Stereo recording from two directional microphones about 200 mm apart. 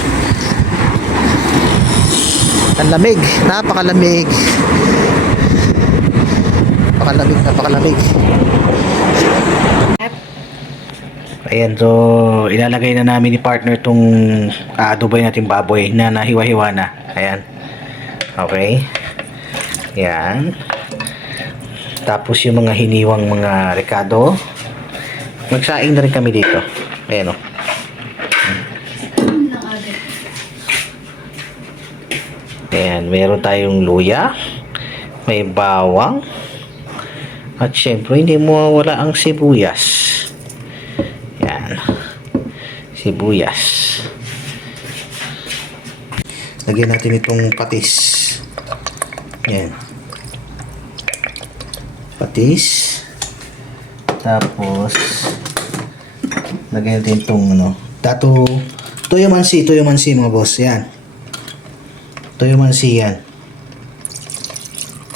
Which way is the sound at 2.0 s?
50° right (ahead or behind).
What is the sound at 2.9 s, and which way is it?
Speech, 15° right (ahead or behind).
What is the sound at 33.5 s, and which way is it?
Speech, 10° right (ahead or behind).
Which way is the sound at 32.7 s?
10° right (ahead or behind).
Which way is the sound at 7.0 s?
20° right (ahead or behind).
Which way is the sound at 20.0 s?
10° right (ahead or behind).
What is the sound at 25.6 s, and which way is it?
Speech, 10° right (ahead or behind).